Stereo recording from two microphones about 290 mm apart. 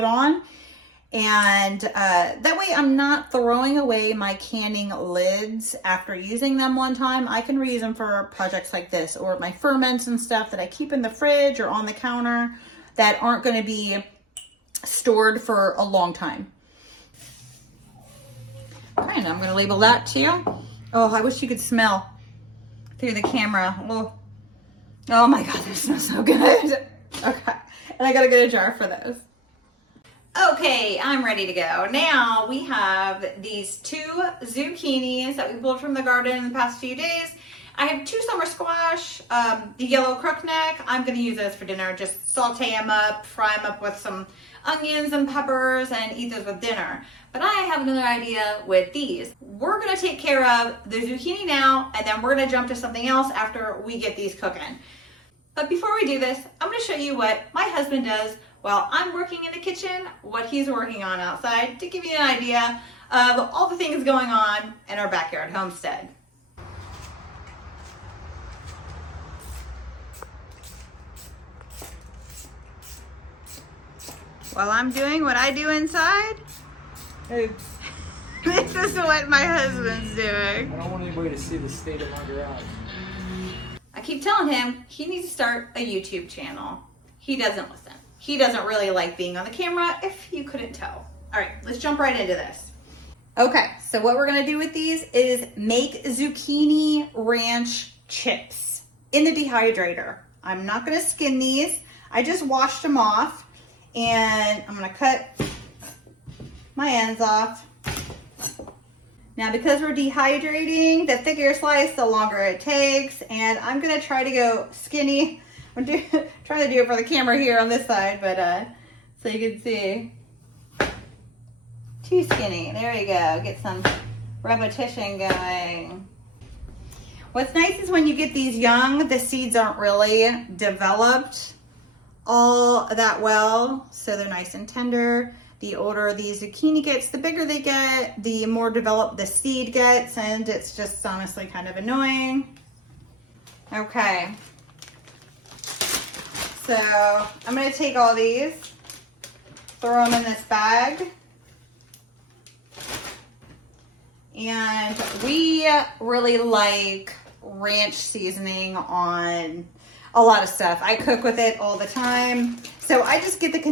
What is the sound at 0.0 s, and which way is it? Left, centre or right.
Speech, centre.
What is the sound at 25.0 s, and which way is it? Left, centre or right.
Speech, centre.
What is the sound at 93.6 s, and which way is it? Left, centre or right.
Speech, centre.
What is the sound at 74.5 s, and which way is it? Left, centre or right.
A woman's voice, centre.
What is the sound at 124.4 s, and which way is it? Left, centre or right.
A woman's voice, centre.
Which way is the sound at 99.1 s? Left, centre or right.
Centre.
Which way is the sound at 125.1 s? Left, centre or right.
Centre.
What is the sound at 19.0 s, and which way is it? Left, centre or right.
Speech, centre.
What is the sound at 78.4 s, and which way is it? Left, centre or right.
A woman's voice, centre.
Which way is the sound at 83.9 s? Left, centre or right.
Centre.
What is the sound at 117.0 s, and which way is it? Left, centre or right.
Speech, centre.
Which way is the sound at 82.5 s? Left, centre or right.
Centre.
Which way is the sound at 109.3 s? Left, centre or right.
Centre.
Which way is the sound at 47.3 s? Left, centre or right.
Centre.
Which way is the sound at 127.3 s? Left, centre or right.
Centre.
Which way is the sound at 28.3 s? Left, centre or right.
Centre.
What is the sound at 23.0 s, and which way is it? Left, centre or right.
Speech, centre.